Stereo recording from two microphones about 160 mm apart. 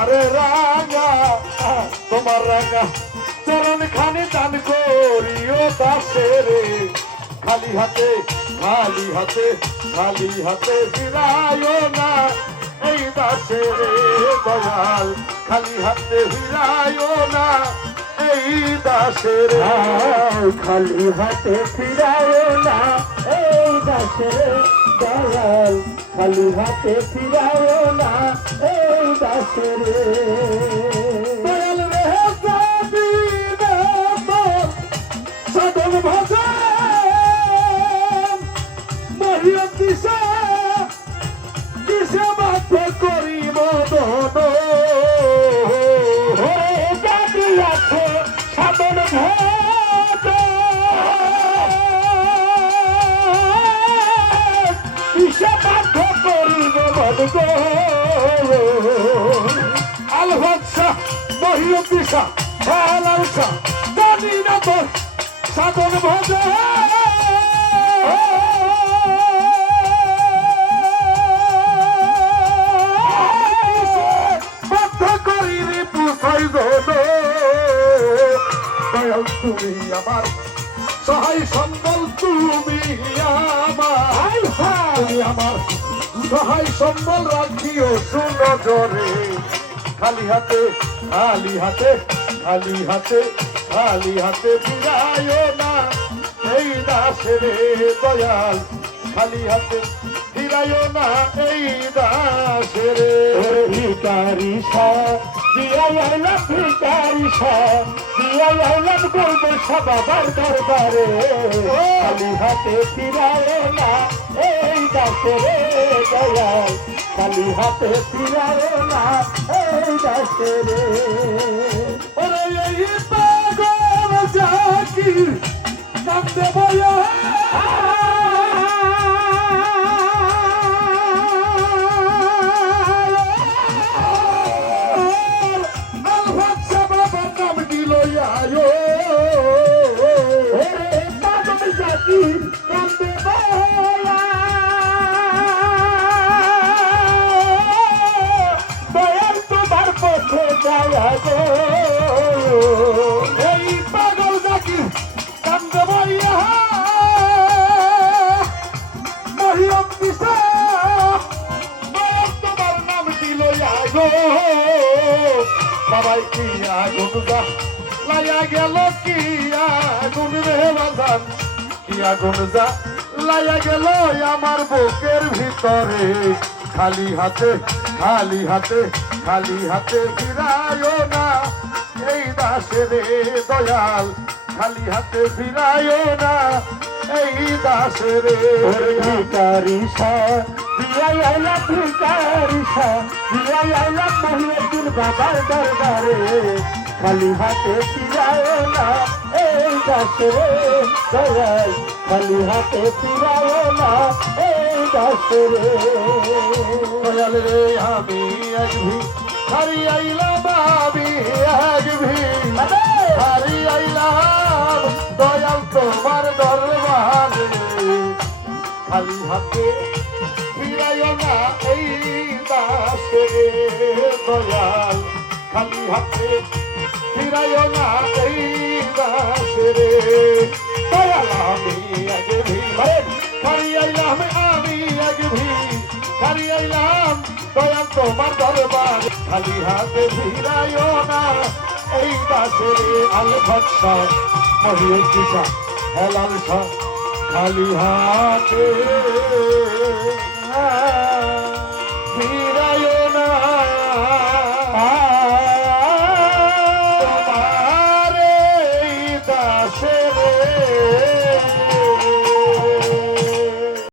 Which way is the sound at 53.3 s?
50° right (ahead or behind).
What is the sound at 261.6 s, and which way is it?
Music, 50° right (ahead or behind).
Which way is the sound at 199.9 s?
30° right (ahead or behind).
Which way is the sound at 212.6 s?
30° right (ahead or behind).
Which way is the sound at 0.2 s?
50° right (ahead or behind).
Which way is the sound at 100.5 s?
55° right (ahead or behind).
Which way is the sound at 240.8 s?
50° right (ahead or behind).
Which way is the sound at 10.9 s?
50° right (ahead or behind).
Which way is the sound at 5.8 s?
50° right (ahead or behind).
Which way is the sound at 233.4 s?
45° right (ahead or behind).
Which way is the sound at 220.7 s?
55° right (ahead or behind).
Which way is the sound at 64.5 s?
30° right (ahead or behind).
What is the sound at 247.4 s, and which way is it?
Music, 35° right (ahead or behind).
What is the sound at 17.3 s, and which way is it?
Music, 25° right (ahead or behind).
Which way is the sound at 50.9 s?
50° right (ahead or behind).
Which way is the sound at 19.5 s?
40° right (ahead or behind).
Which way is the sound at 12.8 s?
35° right (ahead or behind).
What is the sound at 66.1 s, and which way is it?
Music, 30° right (ahead or behind).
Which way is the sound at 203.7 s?
25° right (ahead or behind).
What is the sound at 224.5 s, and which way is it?
Music, 50° right (ahead or behind).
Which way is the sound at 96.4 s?
50° right (ahead or behind).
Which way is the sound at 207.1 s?
30° right (ahead or behind).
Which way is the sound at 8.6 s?
45° right (ahead or behind).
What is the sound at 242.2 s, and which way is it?
Speech, 50° right (ahead or behind).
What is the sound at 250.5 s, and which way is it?
Music, 25° right (ahead or behind).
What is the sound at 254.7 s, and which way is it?
Music, 45° right (ahead or behind).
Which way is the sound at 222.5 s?
50° right (ahead or behind).